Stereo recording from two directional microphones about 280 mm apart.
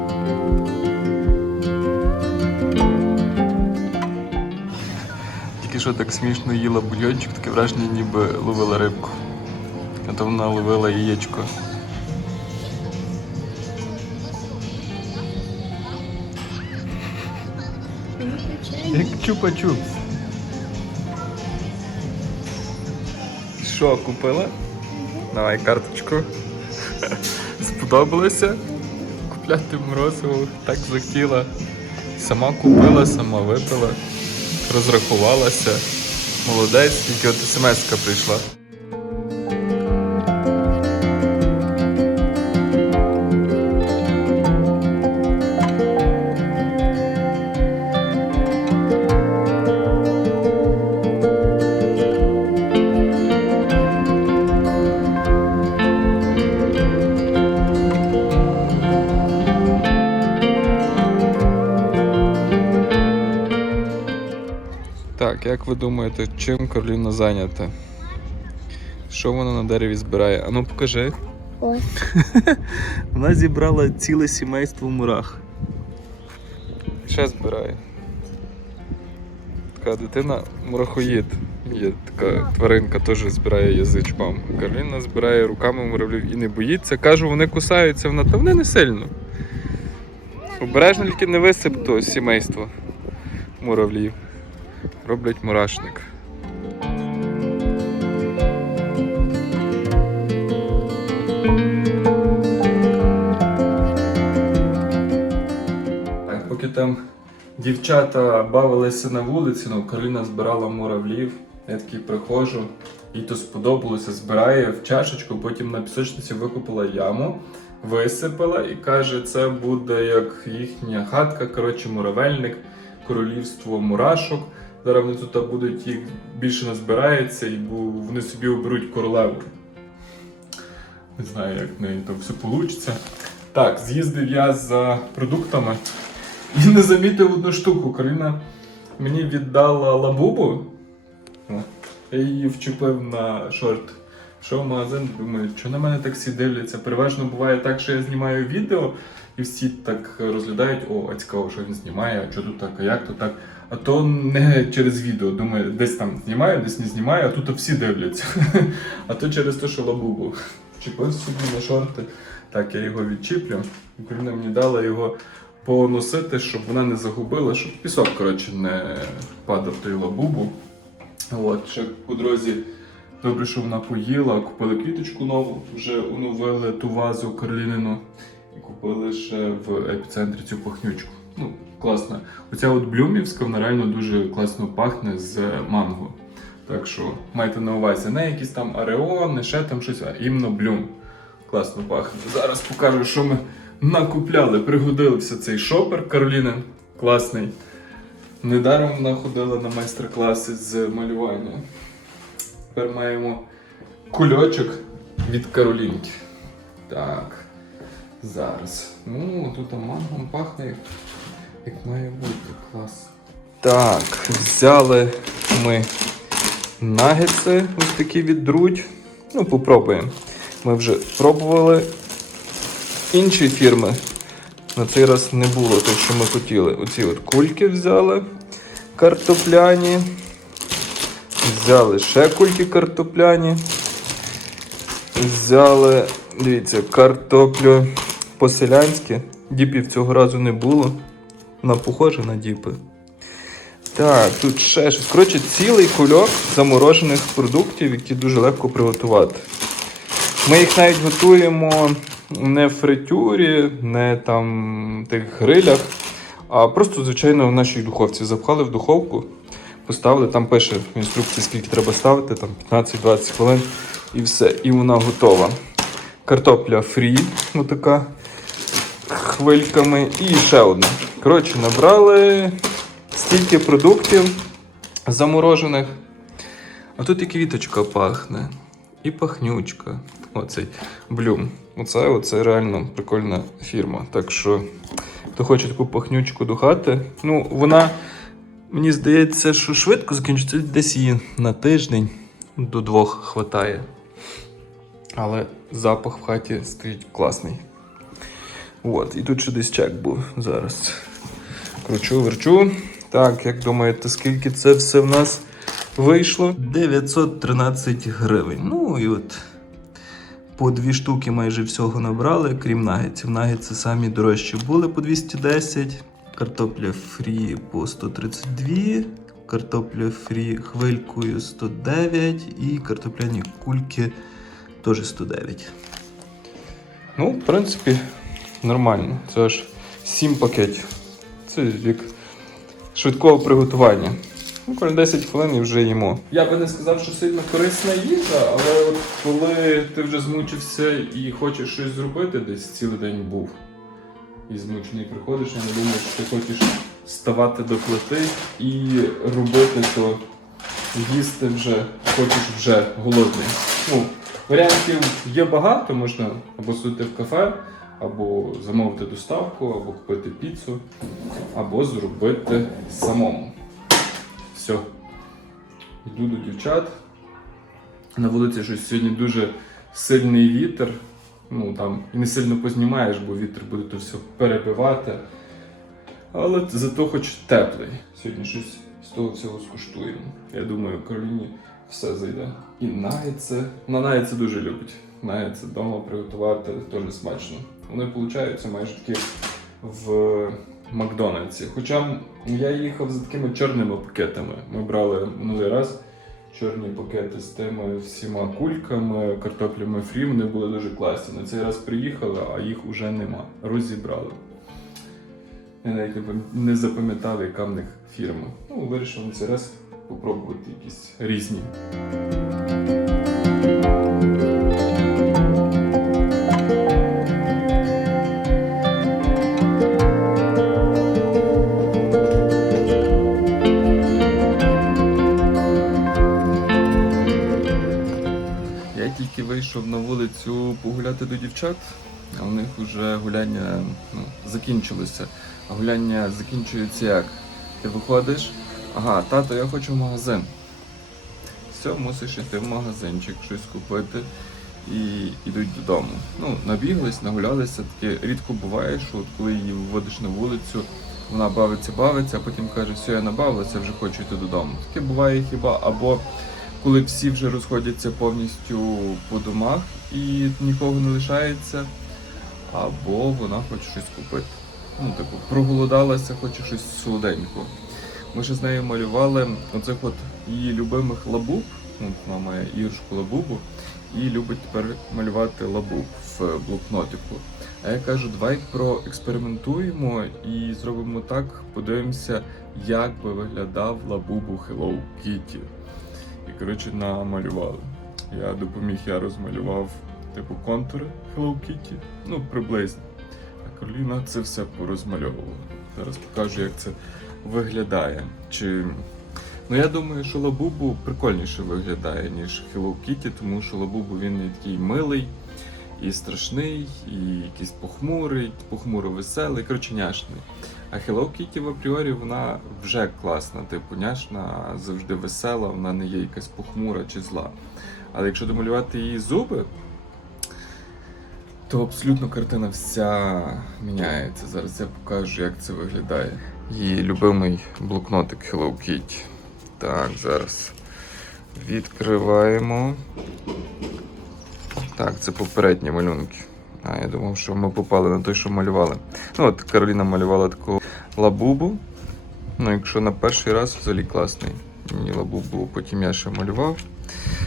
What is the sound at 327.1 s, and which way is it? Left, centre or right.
Speech, centre.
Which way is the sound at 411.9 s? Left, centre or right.
Centre.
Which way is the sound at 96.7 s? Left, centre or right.
Centre.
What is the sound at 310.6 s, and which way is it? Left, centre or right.
Speech, centre.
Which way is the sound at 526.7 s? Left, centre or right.
Centre.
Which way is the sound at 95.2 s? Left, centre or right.
Centre.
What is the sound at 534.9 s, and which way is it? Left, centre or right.
Speech, centre.